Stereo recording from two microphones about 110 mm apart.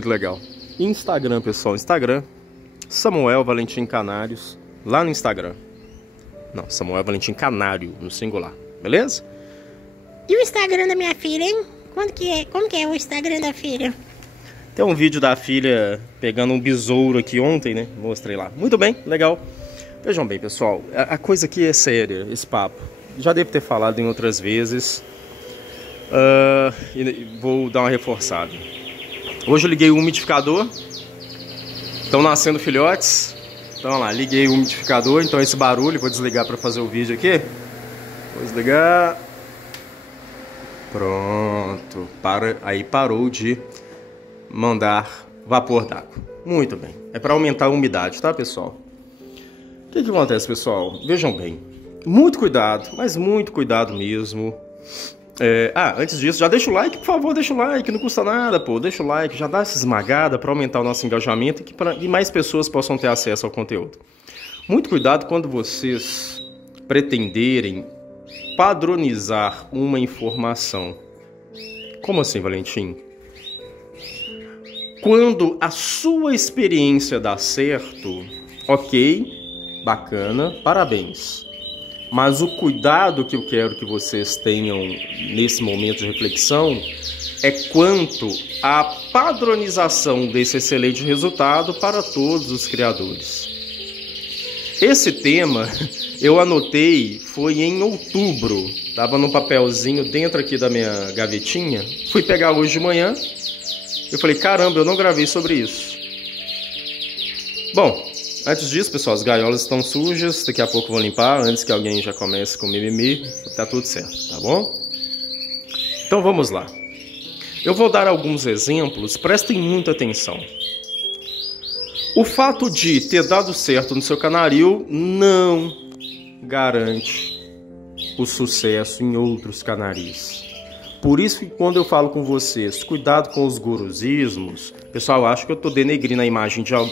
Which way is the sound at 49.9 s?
55° left (ahead or behind).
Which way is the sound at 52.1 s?
25° left (ahead or behind).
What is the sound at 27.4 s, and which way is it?
Speech, 15° right (ahead or behind).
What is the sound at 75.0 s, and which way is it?
A man's voice, centre (ahead or behind).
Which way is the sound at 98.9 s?
30° left (ahead or behind).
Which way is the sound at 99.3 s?
10° left (ahead or behind).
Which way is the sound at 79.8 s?
30° left (ahead or behind).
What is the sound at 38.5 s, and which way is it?
Speech, 15° left (ahead or behind).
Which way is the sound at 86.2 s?
35° left (ahead or behind).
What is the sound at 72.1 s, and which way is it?
Speech, 5° left (ahead or behind).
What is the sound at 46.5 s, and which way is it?
Speech, 25° left (ahead or behind).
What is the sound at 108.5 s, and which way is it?
Speech, 5° right (ahead or behind).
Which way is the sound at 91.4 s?
10° left (ahead or behind).